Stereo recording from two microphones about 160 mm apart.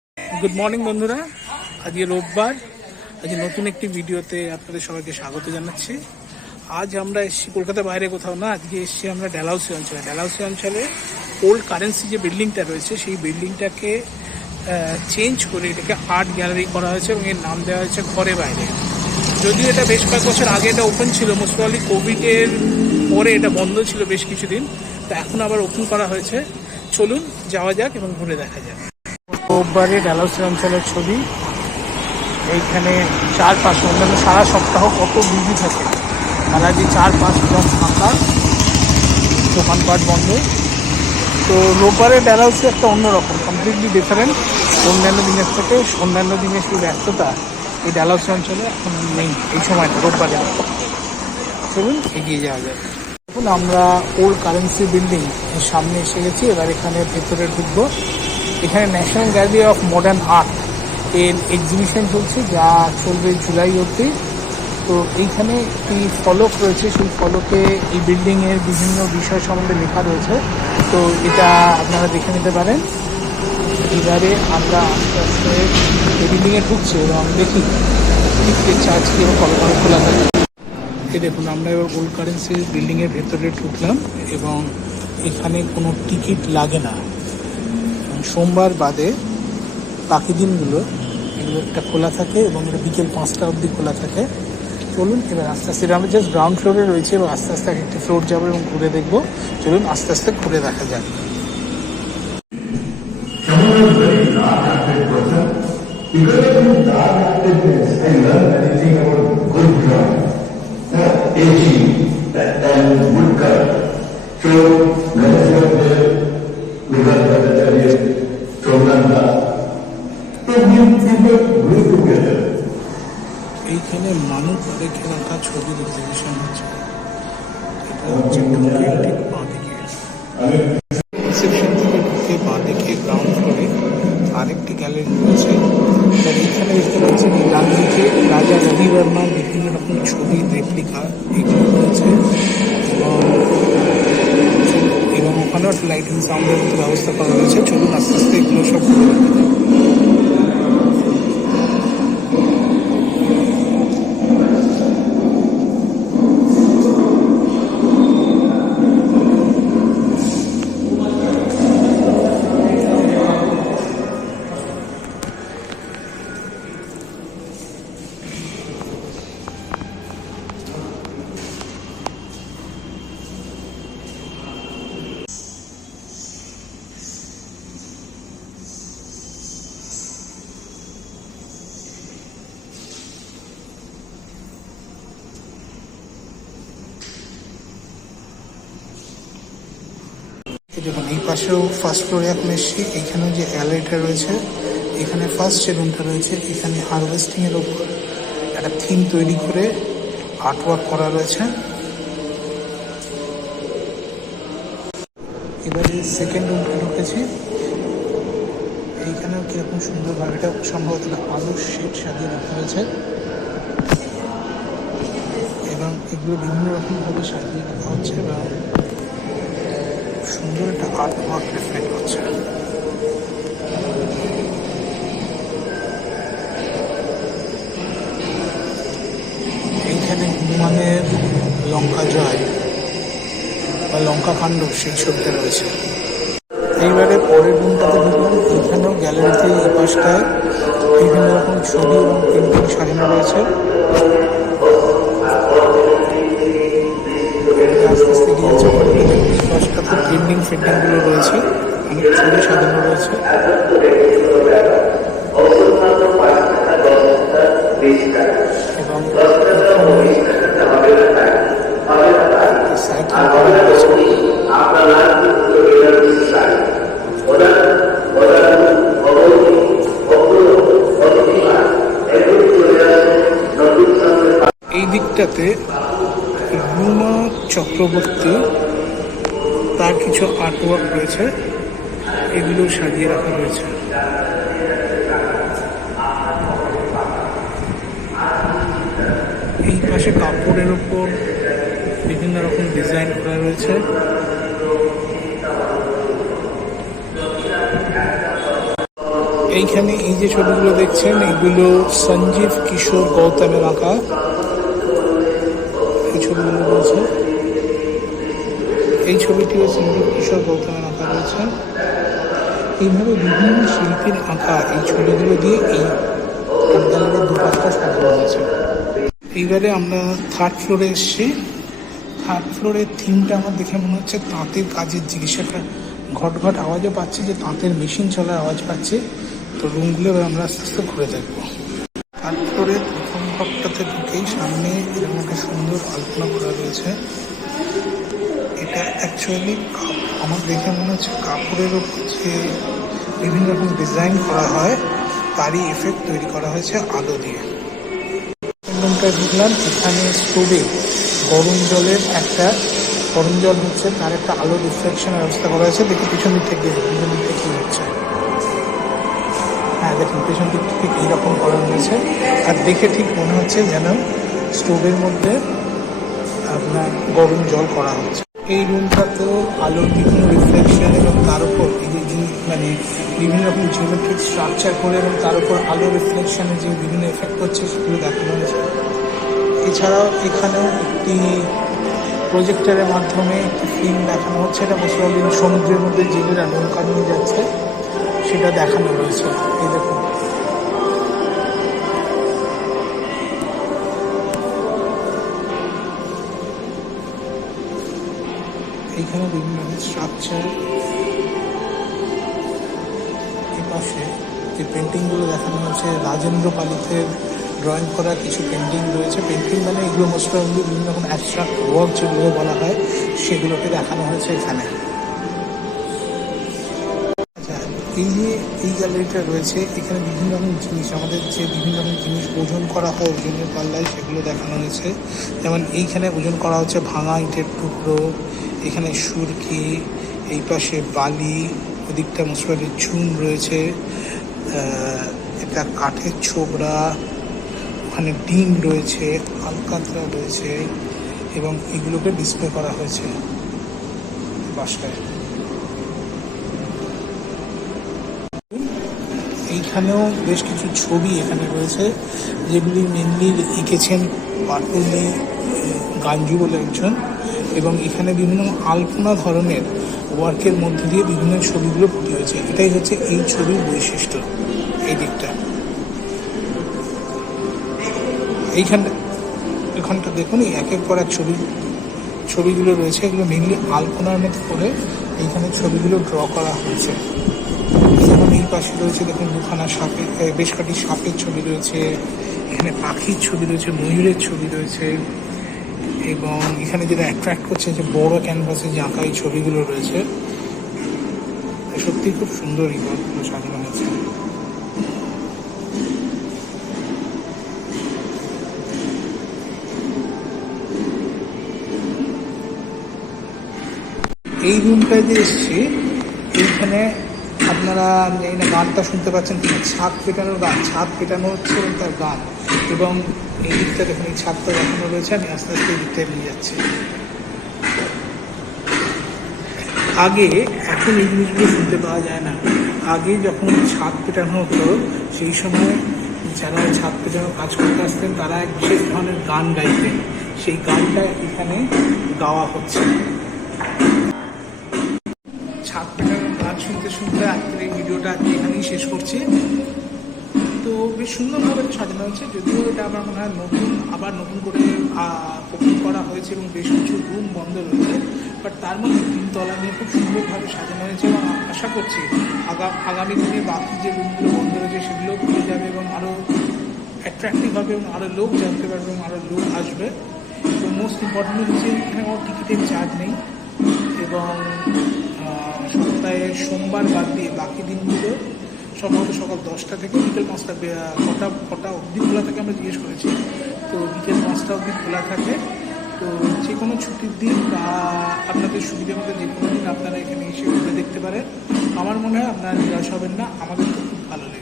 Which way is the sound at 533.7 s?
Centre (ahead or behind).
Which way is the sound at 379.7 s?
Centre (ahead or behind).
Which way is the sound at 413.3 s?
Centre (ahead or behind).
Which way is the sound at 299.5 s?
Centre (ahead or behind).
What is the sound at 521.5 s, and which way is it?
Speech, centre (ahead or behind).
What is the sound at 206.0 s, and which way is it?
Music, 20° right (ahead or behind).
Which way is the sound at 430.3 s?
Centre (ahead or behind).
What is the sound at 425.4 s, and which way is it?
A man's voice, centre (ahead or behind).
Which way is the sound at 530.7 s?
20° right (ahead or behind).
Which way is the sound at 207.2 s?
Centre (ahead or behind).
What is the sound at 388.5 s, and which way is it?
Music, centre (ahead or behind).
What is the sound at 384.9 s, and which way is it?
Music, centre (ahead or behind).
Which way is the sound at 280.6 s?
Centre (ahead or behind).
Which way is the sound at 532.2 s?
Centre (ahead or behind).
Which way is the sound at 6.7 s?
5° right (ahead or behind).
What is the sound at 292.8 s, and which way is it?
Music, centre (ahead or behind).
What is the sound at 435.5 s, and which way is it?
A man's voice, centre (ahead or behind).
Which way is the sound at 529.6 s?
Centre (ahead or behind).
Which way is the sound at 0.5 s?
Centre (ahead or behind).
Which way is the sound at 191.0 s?
Centre (ahead or behind).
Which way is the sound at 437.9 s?
Centre (ahead or behind).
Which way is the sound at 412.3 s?
20° right (ahead or behind).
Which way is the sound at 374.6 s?
20° right (ahead or behind).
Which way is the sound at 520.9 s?
20° right (ahead or behind).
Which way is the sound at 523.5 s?
20° right (ahead or behind).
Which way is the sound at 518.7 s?
Centre (ahead or behind).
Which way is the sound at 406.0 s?
Centre (ahead or behind).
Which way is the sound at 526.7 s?
20° right (ahead or behind).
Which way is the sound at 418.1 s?
Centre (ahead or behind).